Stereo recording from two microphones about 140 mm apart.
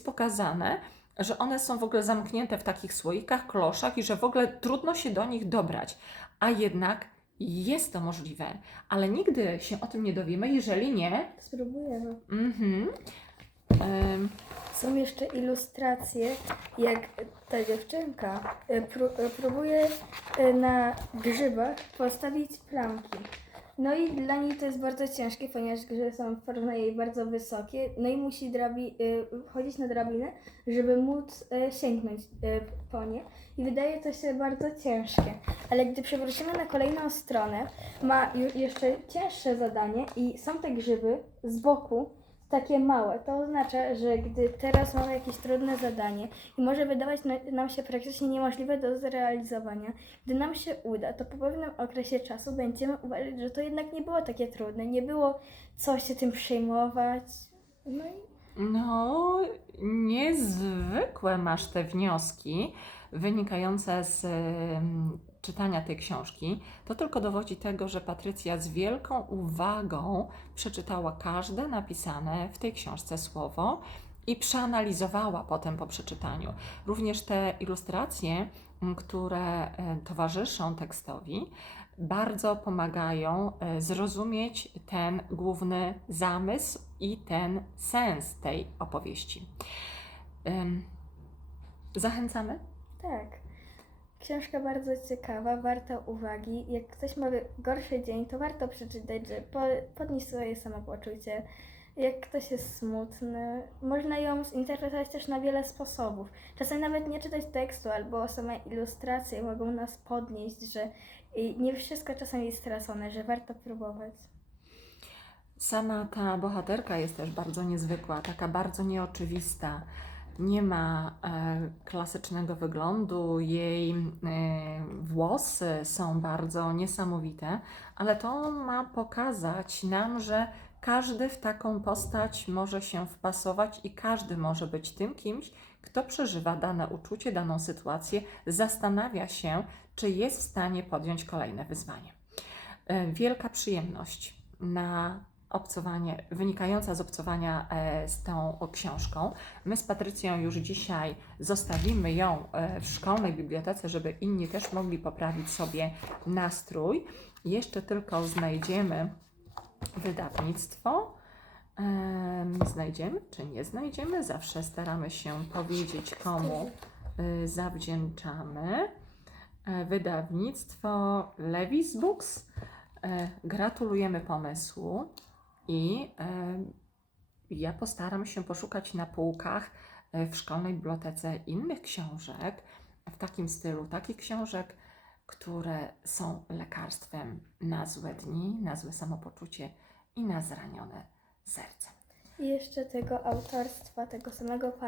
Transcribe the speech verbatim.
pokazane, że one są w ogóle zamknięte w takich słoikach, kloszach i że w ogóle trudno się do nich dobrać. A jednak jest to możliwe, ale nigdy się o tym nie dowiemy, jeżeli nie... Spróbujemy. Mhm. Um. Są jeszcze ilustracje, jak ta dziewczynka pró- próbuje na grzybach postawić plamki. No i dla niej to jest bardzo ciężkie, ponieważ grzyby są w porównaniu jej bardzo wysokie. No i musi drabi- chodzić na drabinę, żeby móc sięgnąć po nie. I wydaje to się bardzo ciężkie. Ale gdy przewrócimy na kolejną stronę, ma już jeszcze cięższe zadanie i są te grzyby z boku, takie małe. To oznacza, że gdy teraz mamy jakieś trudne zadanie i może wydawać nam się praktycznie niemożliwe do zrealizowania, gdy nam się uda, to po pewnym okresie czasu będziemy uważać, że to jednak nie było takie trudne, nie było co się tym przejmować. No, i... no niezwykłe masz te wnioski wynikające z czytania tej książki. To tylko dowodzi tego, że Patrycja z wielką uwagą przeczytała każde napisane w tej książce słowo i przeanalizowała potem po przeczytaniu. Również te ilustracje, które towarzyszą tekstowi, bardzo pomagają zrozumieć ten główny zamysł i ten sens tej opowieści. Zachęcamy? Tak. Książka bardzo ciekawa, warta uwagi. Jak ktoś ma gorszy dzień, to warto przeczytać, żeby podnieść swoje samopoczucie. Jak ktoś jest smutny, można ją zinterpretować też na wiele sposobów. Czasem nawet nie czytać tekstu, albo same ilustracje mogą nas podnieść, że nie wszystko czasem jest stracone, że warto próbować. Sama ta bohaterka jest też bardzo niezwykła, taka bardzo nieoczywista. Nie ma e, klasycznego wyglądu, jej e, włosy są bardzo niesamowite, ale to ma pokazać nam, że każdy w taką postać może się wpasować i każdy może być tym kimś, kto przeżywa dane uczucie, daną sytuację, zastanawia się, czy jest w stanie podjąć kolejne wyzwanie. E, wielka przyjemność na obcowanie, wynikająca z obcowania e, z tą książką. My z Patrycją już dzisiaj zostawimy ją e, w szkolnej bibliotece, żeby inni też mogli poprawić sobie nastrój. Jeszcze tylko znajdziemy wydawnictwo. E, znajdziemy czy nie znajdziemy? Zawsze staramy się powiedzieć, komu e, zawdzięczamy. E, wydawnictwo Levis Books. E, gratulujemy pomysłu. I y, ja postaram się poszukać na półkach y, w szkolnej bibliotece innych książek w takim stylu, takich książek, które są lekarstwem na złe dni, na złe samopoczucie i na zranione serce. I jeszcze tego autorstwa, tego samego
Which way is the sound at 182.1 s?
35° left (ahead or behind).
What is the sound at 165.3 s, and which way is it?
Speech, 35° left (ahead or behind).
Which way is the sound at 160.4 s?
20° left (ahead or behind).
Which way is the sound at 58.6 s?
20° left (ahead or behind).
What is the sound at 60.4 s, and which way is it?
Speech, 15° left (ahead or behind).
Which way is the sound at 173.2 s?
20° left (ahead or behind).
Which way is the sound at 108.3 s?
15° right (ahead or behind).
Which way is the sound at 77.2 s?
20° left (ahead or behind).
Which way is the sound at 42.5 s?
25° right (ahead or behind).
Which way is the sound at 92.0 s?
15° left (ahead or behind).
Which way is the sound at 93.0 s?
15° right (ahead or behind).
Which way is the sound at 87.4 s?
25° left (ahead or behind).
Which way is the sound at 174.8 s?
30° left (ahead or behind).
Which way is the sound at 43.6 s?
15° right (ahead or behind).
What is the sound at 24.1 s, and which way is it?
A woman's voice, 25° right (ahead or behind).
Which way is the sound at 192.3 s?
15° right (ahead or behind).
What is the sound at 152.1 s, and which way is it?
Speech, 20° left (ahead or behind).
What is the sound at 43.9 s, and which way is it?
Speech, centre (ahead or behind).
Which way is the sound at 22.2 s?
15° right (ahead or behind).